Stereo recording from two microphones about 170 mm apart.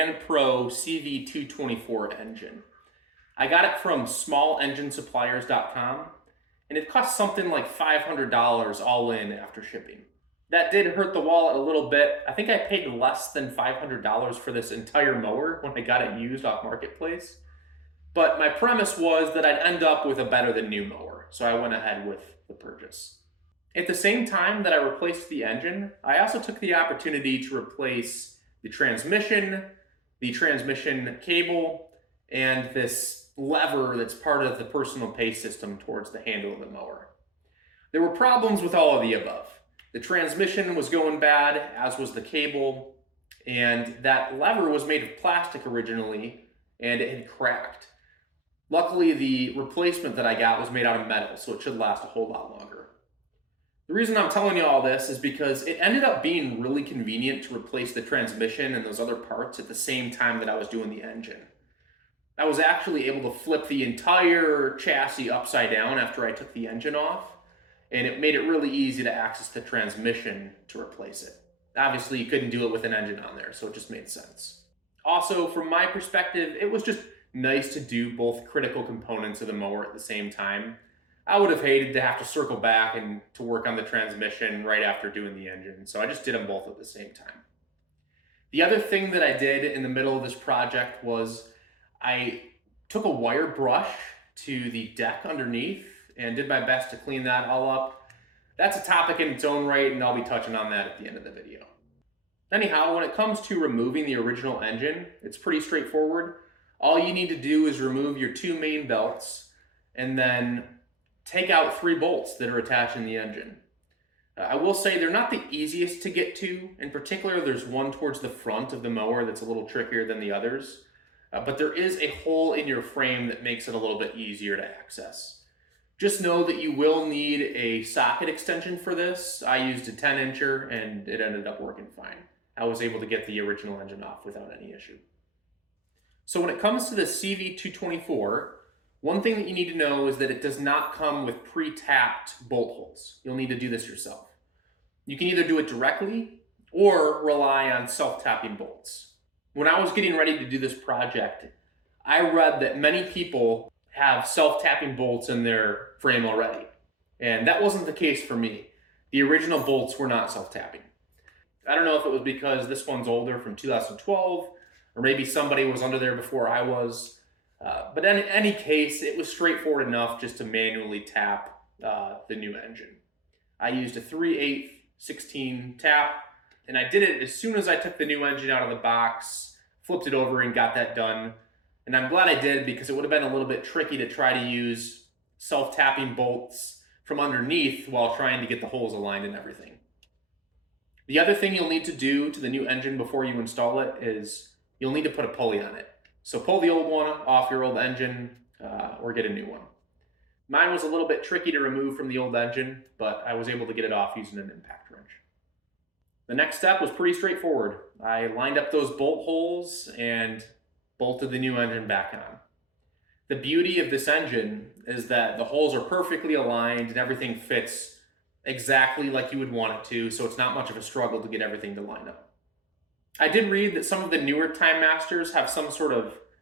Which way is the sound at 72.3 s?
55° right (ahead or behind).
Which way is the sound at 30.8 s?
50° right (ahead or behind).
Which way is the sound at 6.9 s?
45° right (ahead or behind).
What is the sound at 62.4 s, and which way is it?
Speech, 50° right (ahead or behind).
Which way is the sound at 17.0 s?
45° right (ahead or behind).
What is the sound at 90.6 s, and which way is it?
Speech, 50° right (ahead or behind).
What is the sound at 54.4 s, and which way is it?
Speech, 55° right (ahead or behind).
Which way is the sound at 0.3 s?
40° right (ahead or behind).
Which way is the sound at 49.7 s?
50° right (ahead or behind).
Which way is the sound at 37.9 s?
45° right (ahead or behind).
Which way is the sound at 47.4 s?
50° right (ahead or behind).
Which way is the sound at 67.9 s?
50° right (ahead or behind).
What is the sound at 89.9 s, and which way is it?
Speech, 50° right (ahead or behind).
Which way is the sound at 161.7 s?
45° right (ahead or behind).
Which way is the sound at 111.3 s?
50° right (ahead or behind).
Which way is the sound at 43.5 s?
50° right (ahead or behind).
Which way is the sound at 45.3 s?
50° right (ahead or behind).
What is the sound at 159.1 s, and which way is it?
Speech, 45° right (ahead or behind).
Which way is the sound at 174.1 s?
50° right (ahead or behind).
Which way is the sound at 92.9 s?
50° right (ahead or behind).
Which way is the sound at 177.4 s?
45° right (ahead or behind).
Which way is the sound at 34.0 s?
55° right (ahead or behind).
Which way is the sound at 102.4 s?
45° right (ahead or behind).